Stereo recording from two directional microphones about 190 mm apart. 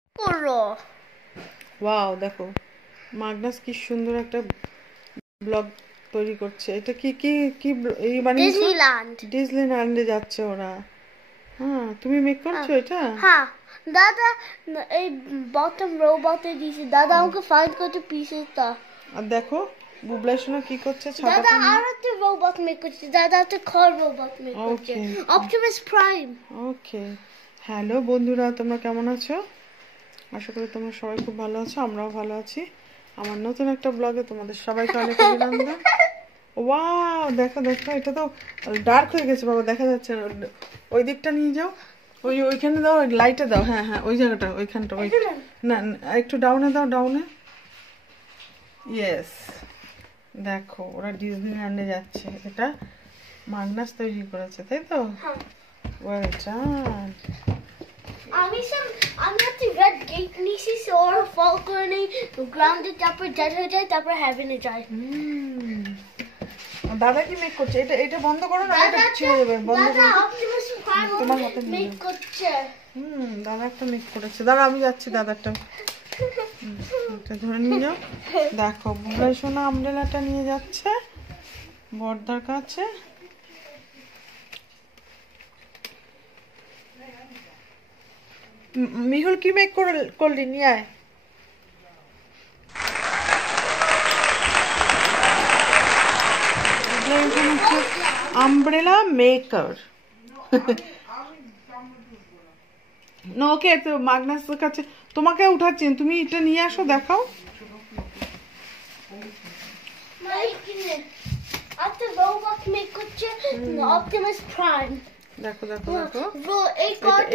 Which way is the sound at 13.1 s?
10° left (ahead or behind).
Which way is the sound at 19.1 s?
Centre (ahead or behind).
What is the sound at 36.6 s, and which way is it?
Speech, centre (ahead or behind).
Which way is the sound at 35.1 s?
20° left (ahead or behind).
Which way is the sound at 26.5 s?
10° right (ahead or behind).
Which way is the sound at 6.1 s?
5° right (ahead or behind).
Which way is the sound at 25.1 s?
55° right (ahead or behind).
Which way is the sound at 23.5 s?
55° right (ahead or behind).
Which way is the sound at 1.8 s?
Centre (ahead or behind).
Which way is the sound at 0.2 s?
Centre (ahead or behind).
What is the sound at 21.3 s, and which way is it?
A child's voice, 50° right (ahead or behind).